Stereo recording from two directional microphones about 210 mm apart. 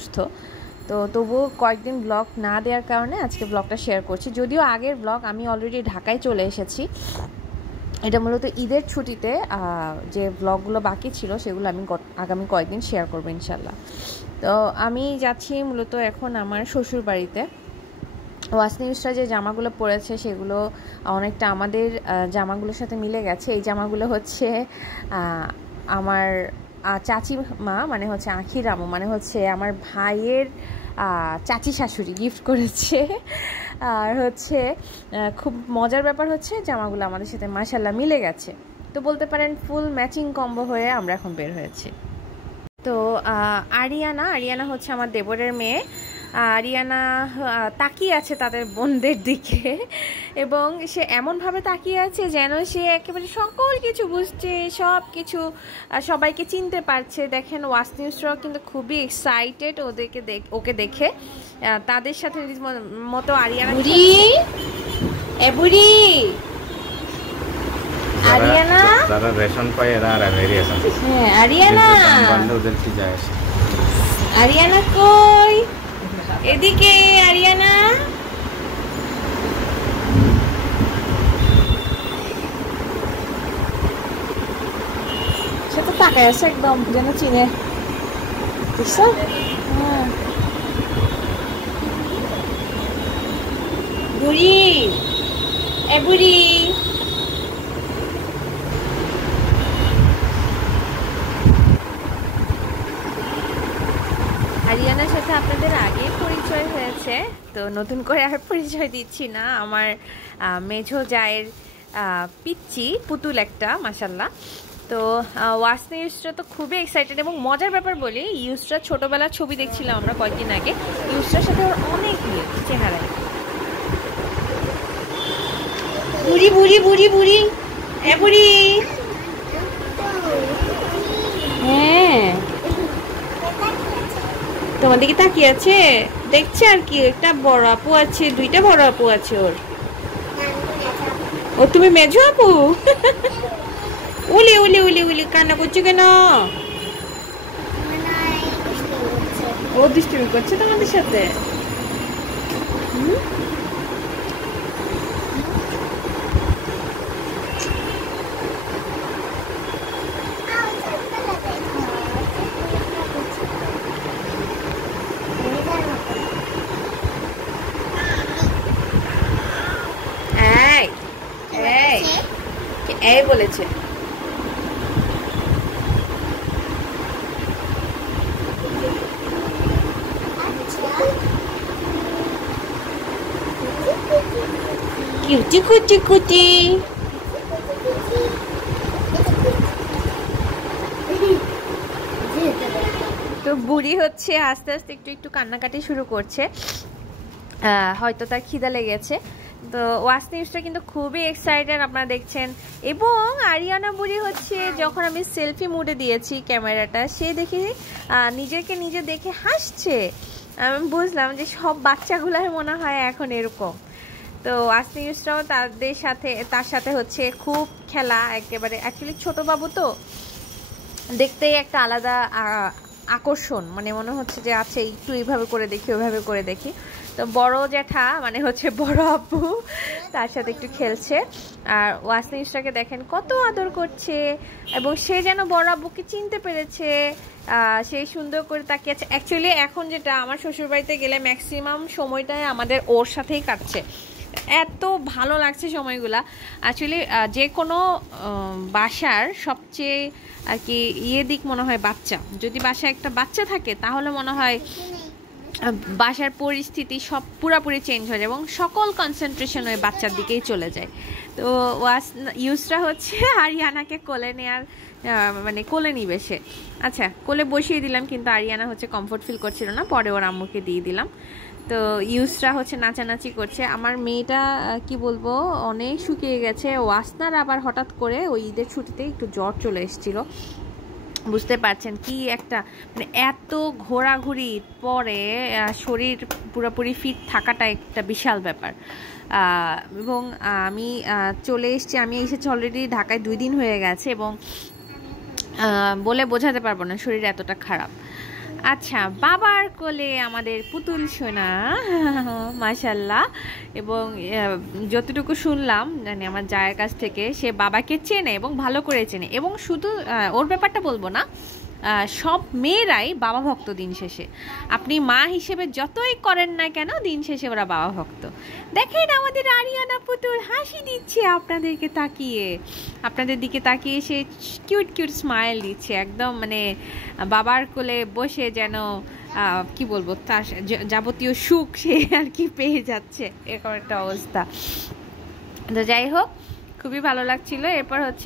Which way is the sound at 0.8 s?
15° left (ahead or behind).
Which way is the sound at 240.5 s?
25° left (ahead or behind).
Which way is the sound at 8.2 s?
10° left (ahead or behind).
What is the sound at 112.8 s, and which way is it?
A woman's voice, 10° left (ahead or behind).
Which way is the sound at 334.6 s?
Centre (ahead or behind).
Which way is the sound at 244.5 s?
5° left (ahead or behind).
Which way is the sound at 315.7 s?
Centre (ahead or behind).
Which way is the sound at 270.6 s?
10° left (ahead or behind).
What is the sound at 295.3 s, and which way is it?
A woman's voice, centre (ahead or behind).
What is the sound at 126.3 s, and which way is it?
Speech, 35° left (ahead or behind).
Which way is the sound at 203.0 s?
10° left (ahead or behind).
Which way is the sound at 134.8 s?
30° left (ahead or behind).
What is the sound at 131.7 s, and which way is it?
Speech, 25° left (ahead or behind).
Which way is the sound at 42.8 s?
15° left (ahead or behind).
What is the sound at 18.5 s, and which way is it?
Speech, 20° left (ahead or behind).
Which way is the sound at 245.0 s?
30° left (ahead or behind).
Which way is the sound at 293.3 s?
15° left (ahead or behind).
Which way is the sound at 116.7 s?
15° left (ahead or behind).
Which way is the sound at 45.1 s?
15° left (ahead or behind).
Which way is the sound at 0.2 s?
25° left (ahead or behind).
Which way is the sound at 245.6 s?
5° left (ahead or behind).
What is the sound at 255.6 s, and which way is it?
A woman's voice, 5° left (ahead or behind).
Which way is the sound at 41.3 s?
30° left (ahead or behind).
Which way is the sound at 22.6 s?
15° left (ahead or behind).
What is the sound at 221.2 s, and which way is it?
Speech, 10° left (ahead or behind).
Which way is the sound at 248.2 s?
Centre (ahead or behind).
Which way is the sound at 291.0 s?
10° left (ahead or behind).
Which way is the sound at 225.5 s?
15° left (ahead or behind).